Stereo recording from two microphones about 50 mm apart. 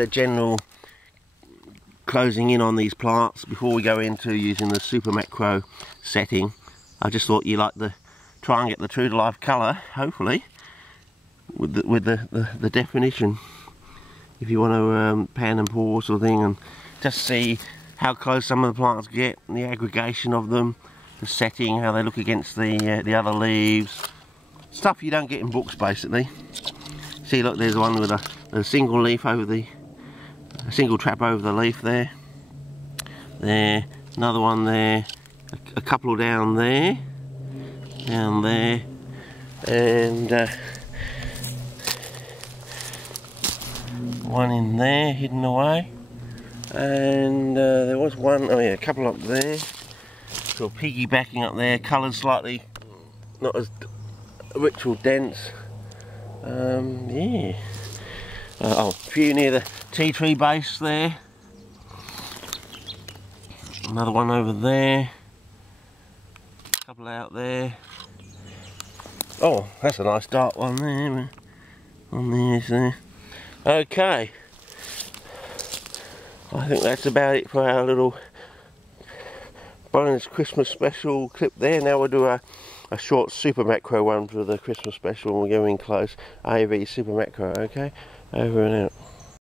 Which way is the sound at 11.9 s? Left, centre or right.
Left.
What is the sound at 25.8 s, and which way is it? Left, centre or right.
Speech, centre.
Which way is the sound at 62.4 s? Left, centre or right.
Centre.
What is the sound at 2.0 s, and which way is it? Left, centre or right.
Speech, left.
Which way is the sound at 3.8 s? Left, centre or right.
Left.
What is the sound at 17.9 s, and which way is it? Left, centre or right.
Speech, left.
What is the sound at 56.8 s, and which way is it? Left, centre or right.
Speech, left.